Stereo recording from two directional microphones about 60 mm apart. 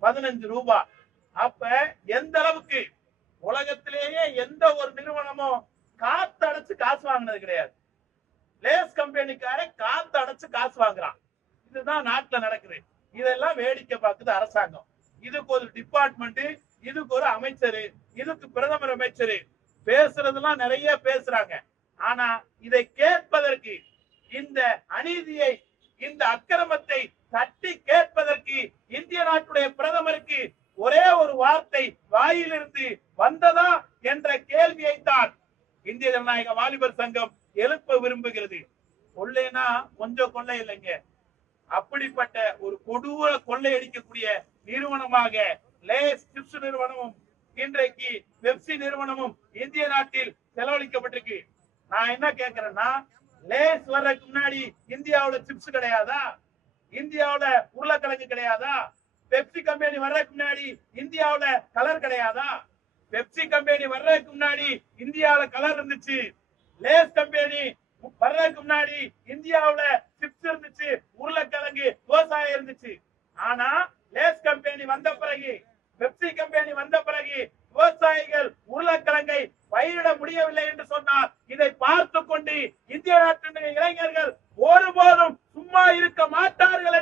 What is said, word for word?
பதினஞ்சு ரூபாய். அப்ப எந்த அளவுக்கு உலகத்திலேயே எந்த ஒரு நிறுவனமும் காத்து அடைச்சு காசு வாங்கினது கிடையாது. லேஸ் கம்பெனிக்கார காத்து அடைச்சு காசு வாங்குறான். இதுதான் நாட்டுல நடக்குது. இதெல்லாம் வேடிக்கை பார்க்குது அரசாங்கம். இதுக்கு ஒரு டிபார்ட்மெண்ட், இதுக்கு ஒரு அமைச்சரு, இதுக்கு பிரதமர் அமைச்சரு பேசுறதெல்லாம் நிறைய பேசுறாங்க. ஆனா இதை கேட்பதற்கு, இந்த அநீதியை, இந்த அக்கிரமத்தை தட்டி கேட்பதற்கு இந்திய நாட்டுடைய பிரதமருக்கு ஒரே ஒரு வார்த்தை வாயிலிருந்து வந்ததா என்ற கேள்வியை தான் இந்திய ஜனநாயக வாலிபர் சங்கம் எழுப்ப விரும்புகிறது. கொள்ளைனா கொஞ்சம் கொள்ளை இல்லைங்க. அப்படிப்பட்ட ஒரு கொடூர கொள்ளையடிக்கக்கூடிய நிறுவனமாக லேஸ் சிப்ஸ் நிறுவனமும் இன்றைக்கு பெப்சி நிறுவனமும் இந்திய நாட்டில் செலவழிக்கப்பட்டிருக்கு. நான் என்ன கேட்கிறேன்னா, லேஸ் வர்றதுக்கு முன்னாடி இந்தியாவோட சிப்ஸ் கிடையாதா? இந்தியாவோட உருளைக்கிழங்கு கிடையாதா? பெப்சி கம்பெனி வர்றதுக்கு முன்னாடி இந்தியாவோட கலர் கிடையாதா? பெப்சி கம்பெனி வர்றதுக்கு முன்னாடி இந்தியாவோட கலர் இருந்துச்சு. லேஸ் கம்பெனி வர்றதுக்கு முன்னாடி இந்தியாவோட சிப்ஸ் இருந்துச்சு, உருளைக்கிழங்கு, விவசாயம் இருந்துச்சு. ஆனா லேஸ் கம்பெனி வந்த பிறகு, பெப்சி கம்பெனி வந்த பிறகு விவசாயிகள் உருளைக்கிழங்கை பயிரிட முடியவில்லை என்று சொன்னால் இதை பார்த்து கொண்டு இந்திய நாட்டின் இளைஞர்கள் ஒருபோதும் சும்மா இருக்க மாட்டார்கள்.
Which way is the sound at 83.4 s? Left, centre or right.
Left.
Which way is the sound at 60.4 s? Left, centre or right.
Left.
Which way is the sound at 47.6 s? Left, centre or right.
Left.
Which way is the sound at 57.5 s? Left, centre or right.
Left.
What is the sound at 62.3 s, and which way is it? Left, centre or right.
A man's voice, left.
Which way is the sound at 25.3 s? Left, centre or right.
Left.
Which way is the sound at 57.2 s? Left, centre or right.
Centre.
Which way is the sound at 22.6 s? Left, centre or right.
Left.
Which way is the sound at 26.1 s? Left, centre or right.
Left.